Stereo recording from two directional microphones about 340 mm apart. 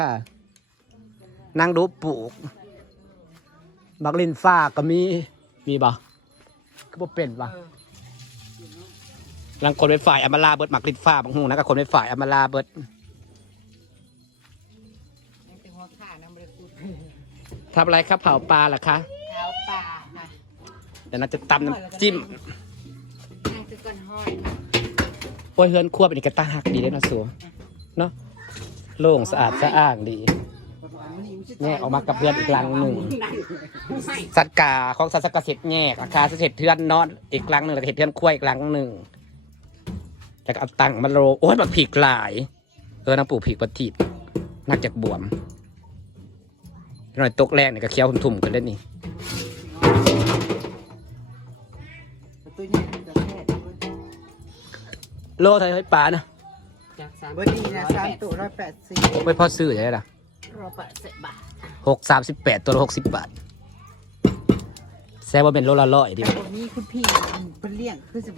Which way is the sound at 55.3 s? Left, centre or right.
Centre.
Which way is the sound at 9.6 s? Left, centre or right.
Centre.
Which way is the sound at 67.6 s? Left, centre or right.
Centre.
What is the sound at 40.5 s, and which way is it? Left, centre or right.
Speech, centre.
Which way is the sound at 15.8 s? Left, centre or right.
Left.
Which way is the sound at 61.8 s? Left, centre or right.
Centre.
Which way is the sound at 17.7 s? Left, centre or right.
Left.